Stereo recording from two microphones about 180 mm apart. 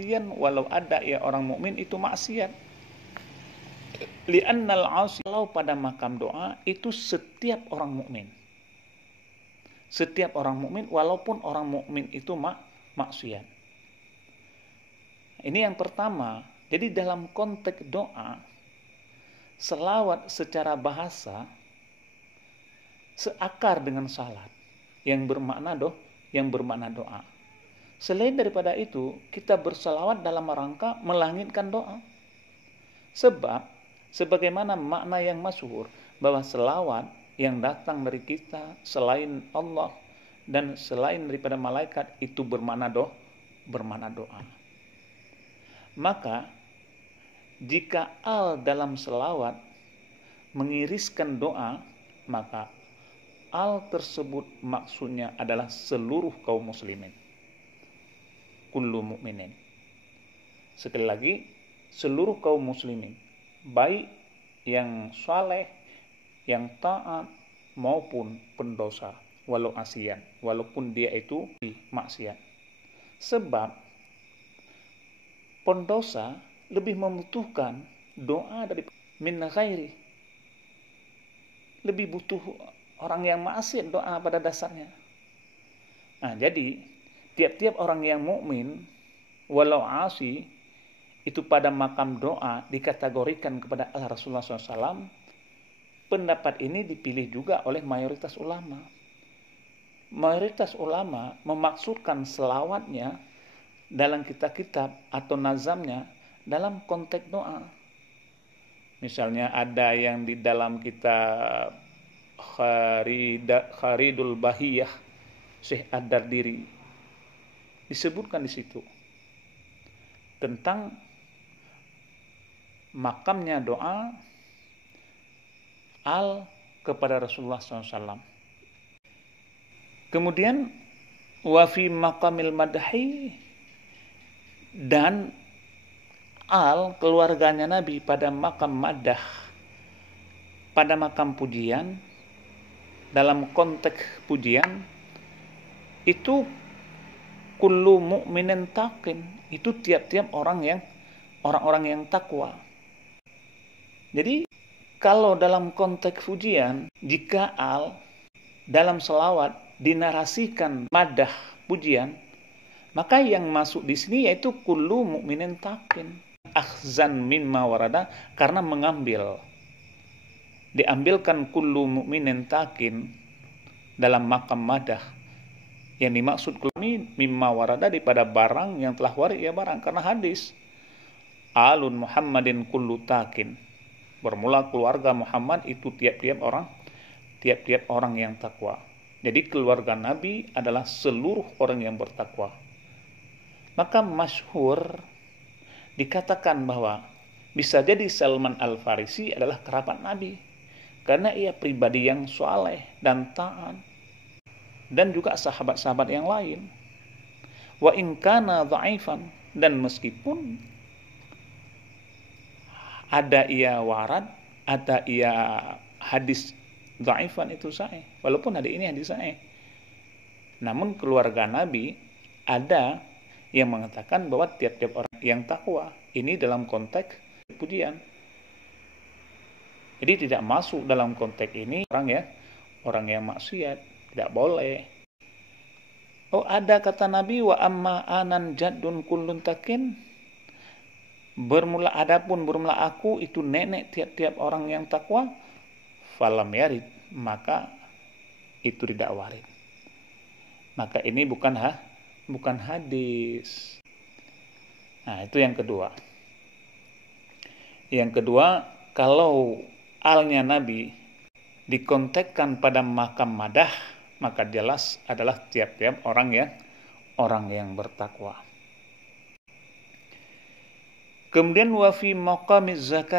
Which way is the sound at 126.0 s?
35° right (ahead or behind).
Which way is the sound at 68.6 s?
25° right (ahead or behind).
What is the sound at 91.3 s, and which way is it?
Speech, 25° right (ahead or behind).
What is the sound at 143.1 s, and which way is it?
Speech, 30° right (ahead or behind).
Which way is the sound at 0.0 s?
30° right (ahead or behind).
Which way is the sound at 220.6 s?
30° right (ahead or behind).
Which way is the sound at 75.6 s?
25° right (ahead or behind).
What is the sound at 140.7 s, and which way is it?
Speech, 30° right (ahead or behind).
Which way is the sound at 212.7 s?
30° right (ahead or behind).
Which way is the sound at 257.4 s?
30° right (ahead or behind).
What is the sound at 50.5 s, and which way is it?
Speech, 30° right (ahead or behind).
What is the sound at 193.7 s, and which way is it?
Speech, 30° right (ahead or behind).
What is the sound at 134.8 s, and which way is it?
A man's voice, 30° right (ahead or behind).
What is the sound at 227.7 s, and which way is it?
Speech, 30° right (ahead or behind).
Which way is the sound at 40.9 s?
30° right (ahead or behind).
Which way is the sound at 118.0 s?
25° right (ahead or behind).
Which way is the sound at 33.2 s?
30° right (ahead or behind).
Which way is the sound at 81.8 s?
25° right (ahead or behind).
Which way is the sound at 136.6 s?
30° right (ahead or behind).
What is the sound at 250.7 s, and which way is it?
Speech, 25° right (ahead or behind).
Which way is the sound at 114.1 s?
25° right (ahead or behind).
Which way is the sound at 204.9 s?
30° right (ahead or behind).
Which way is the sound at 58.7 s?
25° right (ahead or behind).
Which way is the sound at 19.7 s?
30° right (ahead or behind).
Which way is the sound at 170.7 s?
30° right (ahead or behind).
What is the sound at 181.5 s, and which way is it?
Speech, 30° right (ahead or behind).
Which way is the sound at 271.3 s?
30° right (ahead or behind).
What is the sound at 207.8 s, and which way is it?
A man's voice, 35° right (ahead or behind).